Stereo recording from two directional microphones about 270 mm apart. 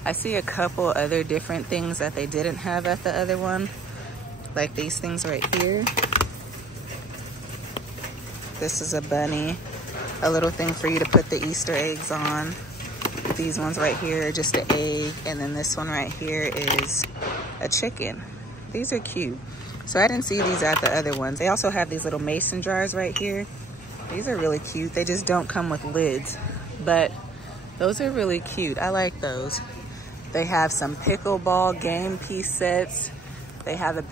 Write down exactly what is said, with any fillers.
I see a couple other different things that they didn't have at the other one. Like these things right here. This is a bunny. A little thing for you to put the Easter eggs on. These ones right here are just an egg. And then this one right here is a chicken. These are cute. So I didn't see these at the other ones. They also have these little mason jars right here. These are really cute. They just don't come with lids. But those are really cute. I like those. They have some pickleball game piece sets. They have a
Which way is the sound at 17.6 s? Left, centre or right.
Centre.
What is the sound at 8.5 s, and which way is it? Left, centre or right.
Speech, centre.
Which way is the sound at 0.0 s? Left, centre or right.
Centre.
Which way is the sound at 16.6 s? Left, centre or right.
Left.